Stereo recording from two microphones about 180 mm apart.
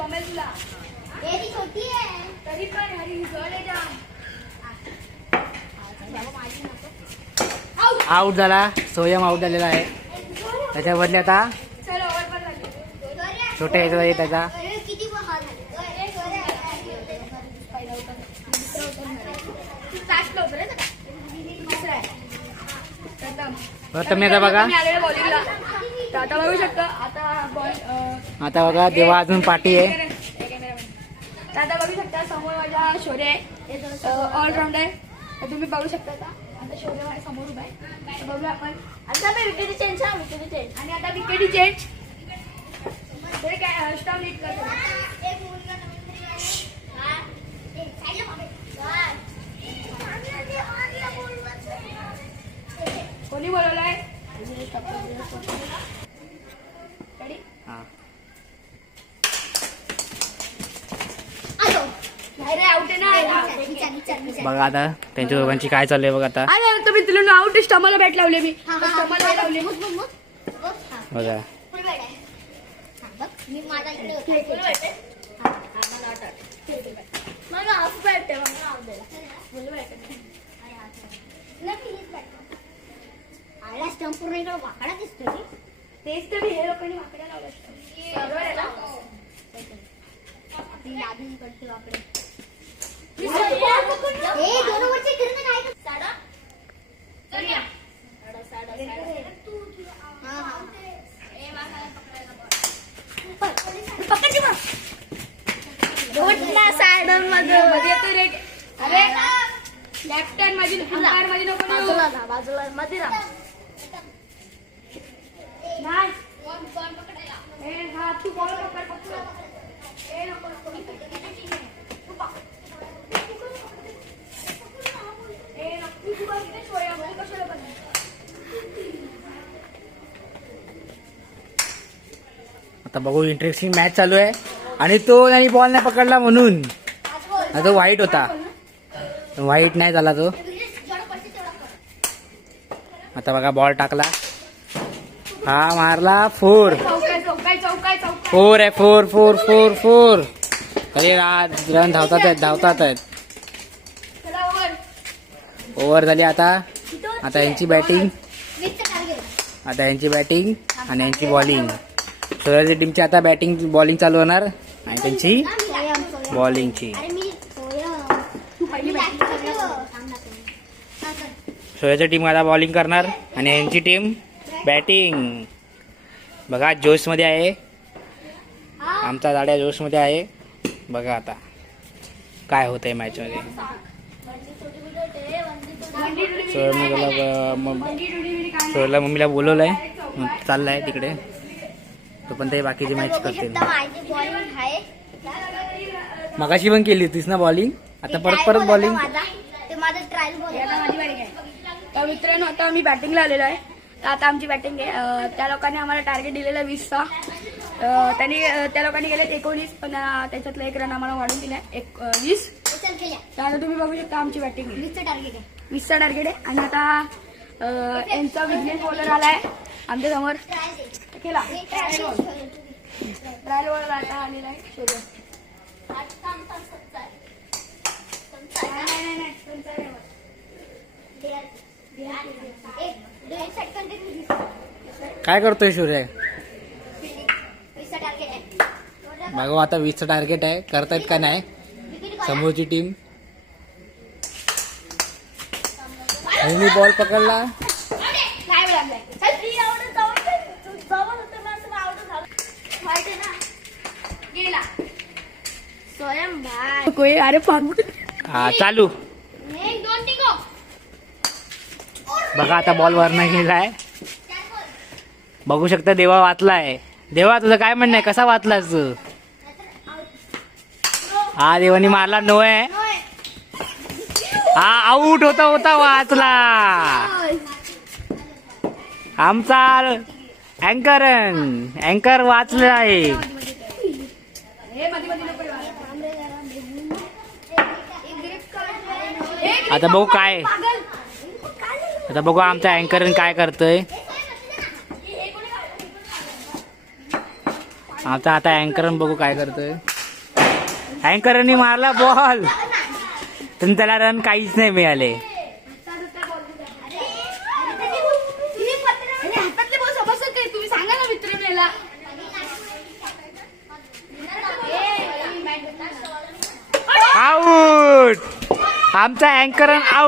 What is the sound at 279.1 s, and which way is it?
Speech, 5° right (ahead or behind).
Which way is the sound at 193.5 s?
Centre (ahead or behind).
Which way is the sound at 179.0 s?
Centre (ahead or behind).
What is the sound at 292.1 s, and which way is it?
Speech, 5° right (ahead or behind).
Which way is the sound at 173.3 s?
5° left (ahead or behind).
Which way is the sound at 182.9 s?
Centre (ahead or behind).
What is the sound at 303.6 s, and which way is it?
Speech, 15° right (ahead or behind).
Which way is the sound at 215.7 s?
15° right (ahead or behind).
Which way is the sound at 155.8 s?
20° right (ahead or behind).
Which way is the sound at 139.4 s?
15° right (ahead or behind).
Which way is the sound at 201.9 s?
25° right (ahead or behind).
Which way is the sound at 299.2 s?
15° left (ahead or behind).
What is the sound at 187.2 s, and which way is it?
A woman's voice, 25° right (ahead or behind).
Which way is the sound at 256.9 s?
15° right (ahead or behind).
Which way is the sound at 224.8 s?
25° right (ahead or behind).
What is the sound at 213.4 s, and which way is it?
A woman's voice, 25° left (ahead or behind).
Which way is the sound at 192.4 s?
15° right (ahead or behind).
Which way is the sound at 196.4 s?
10° right (ahead or behind).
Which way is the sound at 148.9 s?
15° right (ahead or behind).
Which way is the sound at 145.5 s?
15° right (ahead or behind).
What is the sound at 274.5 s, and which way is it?
Speech, 5° right (ahead or behind).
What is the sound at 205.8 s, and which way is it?
A woman's voice, 10° right (ahead or behind).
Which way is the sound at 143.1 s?
15° right (ahead or behind).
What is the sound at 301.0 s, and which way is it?
Speech, 10° right (ahead or behind).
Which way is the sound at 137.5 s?
20° right (ahead or behind).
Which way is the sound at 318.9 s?
5° right (ahead or behind).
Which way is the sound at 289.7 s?
5° right (ahead or behind).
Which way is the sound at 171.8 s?
5° right (ahead or behind).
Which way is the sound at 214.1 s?
10° left (ahead or behind).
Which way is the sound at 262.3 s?
10° right (ahead or behind).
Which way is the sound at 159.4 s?
15° right (ahead or behind).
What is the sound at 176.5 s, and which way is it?
A child's voice, 5° left (ahead or behind).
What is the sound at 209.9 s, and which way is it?
A woman's voice, centre (ahead or behind).